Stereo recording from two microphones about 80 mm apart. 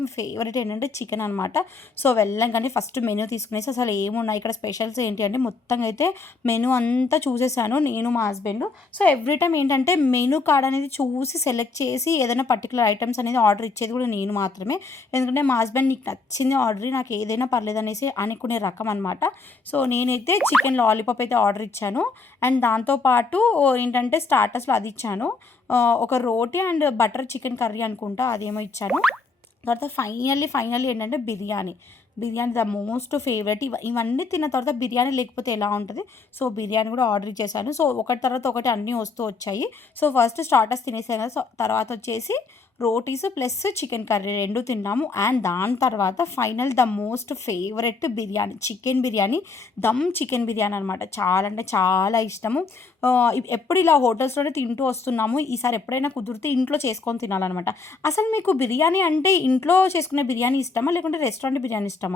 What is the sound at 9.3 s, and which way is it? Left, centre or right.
Speech, left.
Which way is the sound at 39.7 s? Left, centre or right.
Left.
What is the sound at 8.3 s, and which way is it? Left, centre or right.
Speech, left.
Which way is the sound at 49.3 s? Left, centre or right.
Left.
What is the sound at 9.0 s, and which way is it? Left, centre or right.
Speech, centre.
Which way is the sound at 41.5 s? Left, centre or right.
Left.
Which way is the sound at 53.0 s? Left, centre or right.
Left.